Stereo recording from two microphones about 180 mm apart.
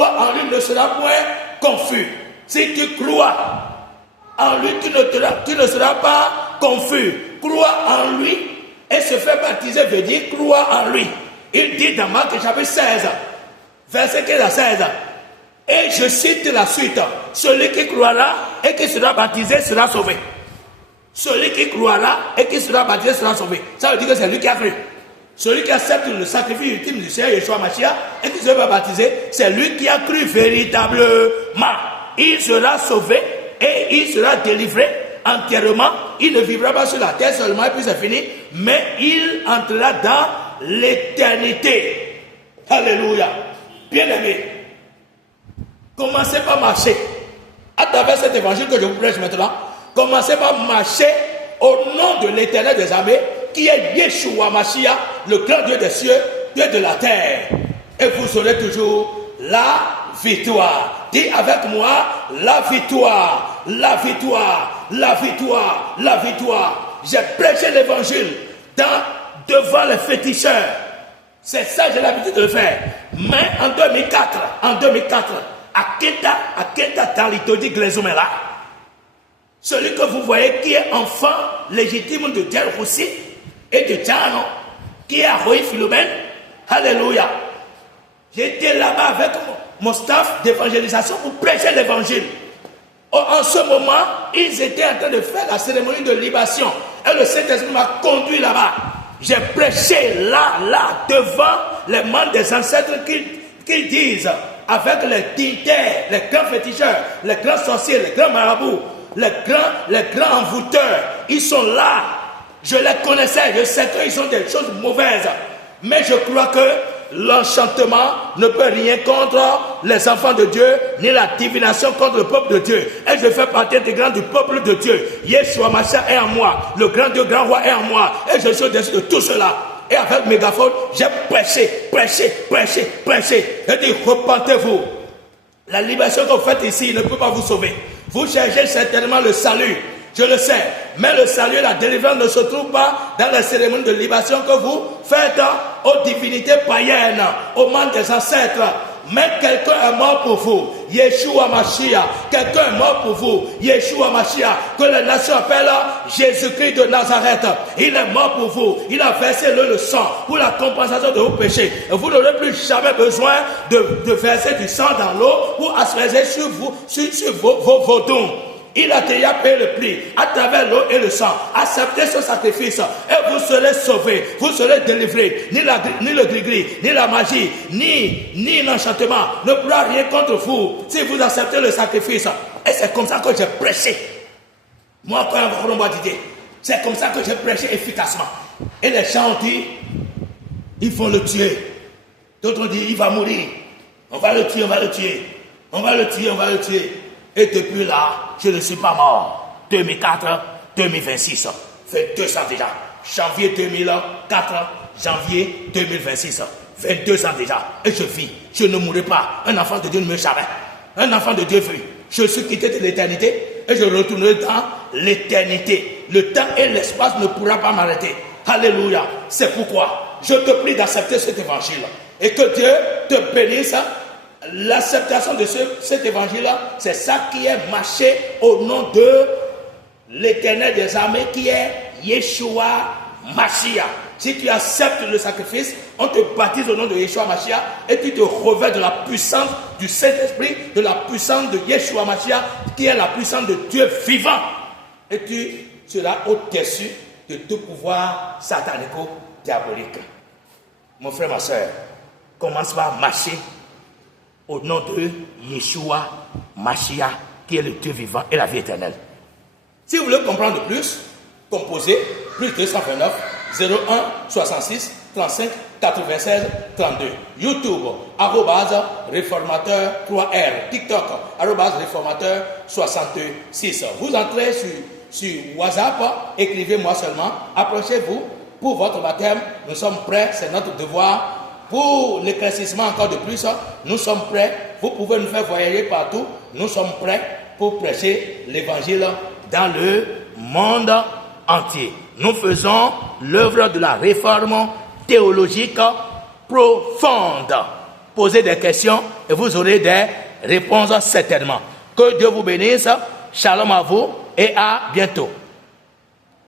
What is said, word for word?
en lui ne sera point confus. Si tu crois en lui, tu ne, te, tu ne seras pas confus. Crois en lui et se faire baptiser veut dire croire en lui. Il dit dans Marc chapitre seize, verset quinze à seize. Et je cite la suite. Celui qui croira et qui sera baptisé sera sauvé. Celui qui croira et qui sera baptisé sera sauvé. Ça veut dire que c'est lui qui a cru. Celui qui accepte le sacrifice ultime du Seigneur Yeshua Mashiach et qui sera baptisé, c'est lui qui a cru véritablement. Il sera sauvé et il sera délivré entièrement. Il ne vivra pas sur la terre seulement et puis c'est fini, mais il entrera dans l'éternité. Alléluia. Bien-aimé, commencez par marcher. À travers cet évangile que je vous prêche maintenant, commencez par marcher au nom de l'Éternel des armées, qui est Yeshua Mashiach, le grand Dieu des cieux, Dieu de la terre. Et vous aurez toujours la victoire. Dis avec moi, la victoire, la victoire, la victoire, la victoire. J'ai prêché l'évangile dans, devant les féticheurs. C'est ça que j'ai l'habitude de le faire. Mais en deux mille quatre, en deux mille quatre, à Kenta, à Kenta Talitodi Glezumela, celui que vous voyez qui est enfant légitime de Dieu aussi et de Tchano, qui est à Roi Philomène, alléluia. J'étais là-bas avec mon staff d'évangélisation pour prêcher l'évangile. En ce moment, ils étaient en train de faire la cérémonie de libation. Et le Saint-Esprit m'a conduit là-bas. J'ai prêché là, là, devant les membres des ancêtres qui, qui disent, avec les dignitaires, les grands féticheurs, les grands sorciers, les grands marabouts, les grands, les grands envoûteurs, ils sont là. Je les connaissais, je sais qu'ils ont des choses mauvaises. Mais je crois que l'enchantement ne peut rien contre les enfants de Dieu, ni la divination contre le peuple de Dieu. Et je fais partie intégrante du peuple de Dieu. Yeshua Mashiach est en moi, le grand Dieu, grand roi est en moi. Et je suis au-dessus de tout cela. Et avec mégaphone, j'ai prêché, prêché, prêché, prêché. Et dit, repentez-vous. La libération que vous faites ici ne peut pas vous sauver. Vous cherchez certainement le salut. Je le sais. Mais le salut et la délivrance ne se trouvent pas dans la cérémonie de libération que vous faites aux divinités païennes, aux membres des ancêtres. Mais quelqu'un est mort pour vous. Yeshua Mashiach. Quelqu'un est mort pour vous. Yeshua Mashiach. Que les nations appellent Jésus-Christ de Nazareth. Il est mort pour vous. Il a versé le, le sang pour la compensation de vos péchés. Et vous n'aurez plus jamais besoin de, de verser du sang dans l'eau pour asperger sur vous, sur, sur vos, vos, vos dons. Il a déjà payé le prix à travers l'eau et le sang. Acceptez ce sacrifice et vous serez sauvés, vous serez délivrés. Ni, la, ni le gris-gris, ni la magie, ni, ni l'enchantement ne pourra rien contre vous si vous acceptez le sacrifice. Et c'est comme ça que j'ai prêché. Moi, quand on m'a dit, c'est comme ça que j'ai prêché efficacement. Et les gens ont dit, ils vont le tuer. D'autres ont dit, il va mourir. On va le tuer, on va le tuer. On va le tuer, on va le tuer. Et depuis là, je ne suis pas mort. deux mille quatre, deux mille vingt-six. Fait deux ans déjà. Janvier deux mille quatre, janvier deux mille vingt-six. vingt-deux ans déjà. Et je vis. Je ne mourrai pas. Un enfant de Dieu ne meurt jamais. Un enfant de Dieu vit. Je suis quitté de l'éternité et je retournerai dans l'éternité. Le temps et l'espace ne pourront pas m'arrêter. Alléluia. C'est pourquoi je te prie d'accepter cet évangile. Et que Dieu te bénisse. L'acceptation de ce, cet évangile-là, c'est ça qui est marché au nom de l'Éternel des armées, qui est Yeshua Mashiach. Si tu acceptes le sacrifice, on te baptise au nom de Yeshua Mashiach et tu te revêts de la puissance du Saint-Esprit, de la puissance de Yeshua Mashiach, qui est la puissance de Dieu vivant. Et tu seras au-dessus de tout pouvoir satanico-diabolique. Mon frère, ma soeur, commence par marcher au nom de Yeshua Mashiach, qui est le Dieu vivant et la vie éternelle. Si vous voulez comprendre plus, composez plus deux cent vingt-neuf, zéro un, soixante-six, trente-cinq, quatre-vingt-seize, trente-deux. YouTube, arrobase réformateur trois R. TikTok, arrobase réformateur soixante-six. Vous entrez sur, sur WhatsApp, écrivez-moi seulement, approchez-vous pour votre baptême. Nous sommes prêts, c'est notre devoir. Pour l'éclaircissement encore de plus, nous sommes prêts. Vous pouvez nous faire voyager partout. Nous sommes prêts pour prêcher l'évangile dans le monde entier. Nous faisons l'œuvre de la réforme théologique profonde. Posez des questions et vous aurez des réponses certainement. Que Dieu vous bénisse. Shalom à vous et à bientôt.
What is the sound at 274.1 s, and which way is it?
A man's voice, 20° left (ahead or behind).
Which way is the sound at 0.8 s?
20° left (ahead or behind).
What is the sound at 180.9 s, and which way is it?
Speech, 20° left (ahead or behind).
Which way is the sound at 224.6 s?
20° left (ahead or behind).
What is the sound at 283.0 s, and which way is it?
A man's voice, 20° left (ahead or behind).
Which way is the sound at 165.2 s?
15° left (ahead or behind).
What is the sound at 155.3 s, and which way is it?
A man's voice, 20° left (ahead or behind).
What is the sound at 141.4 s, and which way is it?
A man's voice, 20° left (ahead or behind).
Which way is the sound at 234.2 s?
20° left (ahead or behind).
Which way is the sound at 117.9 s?
20° left (ahead or behind).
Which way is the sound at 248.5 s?
15° left (ahead or behind).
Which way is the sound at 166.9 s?
20° left (ahead or behind).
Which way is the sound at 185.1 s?
20° left (ahead or behind).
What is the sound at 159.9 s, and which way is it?
A man's voice, 15° left (ahead or behind).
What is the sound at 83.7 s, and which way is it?
A man's voice, 20° left (ahead or behind).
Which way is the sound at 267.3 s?
20° left (ahead or behind).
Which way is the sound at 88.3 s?
15° left (ahead or behind).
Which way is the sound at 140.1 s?
20° left (ahead or behind).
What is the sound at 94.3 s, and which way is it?
Speech, 15° left (ahead or behind).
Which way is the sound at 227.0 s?
20° left (ahead or behind).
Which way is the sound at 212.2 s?
20° left (ahead or behind).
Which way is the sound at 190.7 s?
20° left (ahead or behind).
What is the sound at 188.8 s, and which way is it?
A man's voice, 20° left (ahead or behind).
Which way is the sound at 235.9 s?
15° left (ahead or behind).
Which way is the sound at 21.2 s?
15° left (ahead or behind).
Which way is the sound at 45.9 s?
15° left (ahead or behind).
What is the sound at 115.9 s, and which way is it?
Speech, 20° left (ahead or behind).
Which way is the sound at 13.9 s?
20° left (ahead or behind).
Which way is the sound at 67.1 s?
20° left (ahead or behind).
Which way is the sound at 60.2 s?
20° left (ahead or behind).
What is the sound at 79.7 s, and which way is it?
Speech, 15° left (ahead or behind).